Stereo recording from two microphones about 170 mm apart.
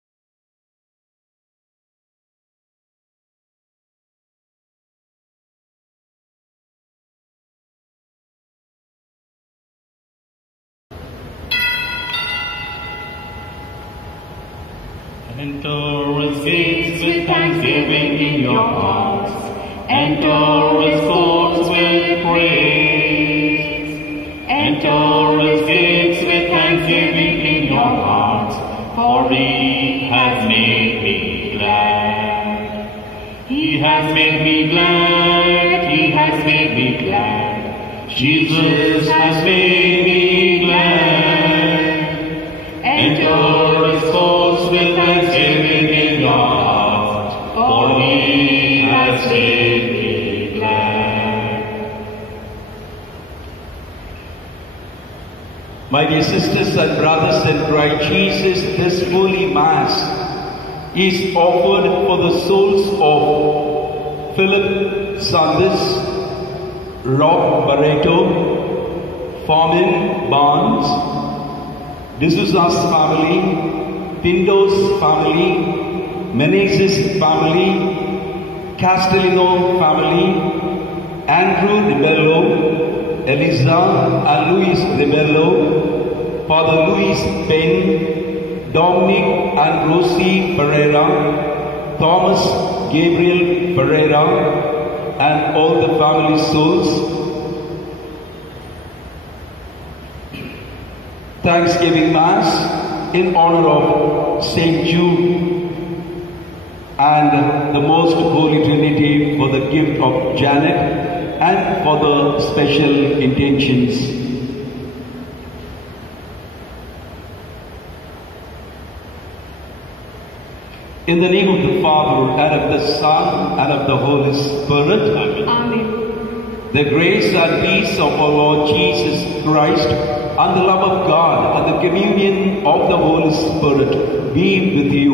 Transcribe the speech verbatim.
Enter with feast with thanksgiving in your hearts. Enter with courts with praise. Enter with feast with thanksgiving in your hearts. For he has made me glad. He has made me glad. He has made me glad. Jesus has made me glad. Enter his courts with thanksgiving in your heart, for he has made me glad. My dear sisters and brothers in Christ Jesus, this Holy Mass is offered for the souls of Philip Sanders, Rob Barreto, Formin Barnes, D'Souza's family, Pinto's family, Menezes family, Castellino family, Andrew Ribello, Eliza and Luis Ribello, Father Luis Penn, Dominic and Rosie Pereira, Thomas Gabriel Pereira, and all the family souls. Thanksgiving Mass in honor of Saint Jude and the Most Holy Trinity for the gift of Janet and for the special intentions. In the name of the Father, and of the Son, and of the Holy Spirit. Amen. Amen. The grace and peace of our Lord Jesus Christ, and the love of God, and the communion of the Holy Spirit be with you.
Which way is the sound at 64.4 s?
50° left (ahead or behind).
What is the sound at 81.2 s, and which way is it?
A man's voice, 50° left (ahead or behind).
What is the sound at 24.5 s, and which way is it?
Chant, 50° left (ahead or behind).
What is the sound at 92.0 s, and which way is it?
A man's voice, 50° left (ahead or behind).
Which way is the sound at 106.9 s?
50° left (ahead or behind).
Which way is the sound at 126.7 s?
50° left (ahead or behind).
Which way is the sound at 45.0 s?
50° left (ahead or behind).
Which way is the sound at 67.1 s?
50° left (ahead or behind).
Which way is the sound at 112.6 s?
50° left (ahead or behind).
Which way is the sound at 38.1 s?
50° left (ahead or behind).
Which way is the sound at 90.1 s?
50° left (ahead or behind).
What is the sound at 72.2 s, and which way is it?
A man's voice, 50° left (ahead or behind).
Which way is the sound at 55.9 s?
50° left (ahead or behind).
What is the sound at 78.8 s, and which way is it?
A man's voice, 50° left (ahead or behind).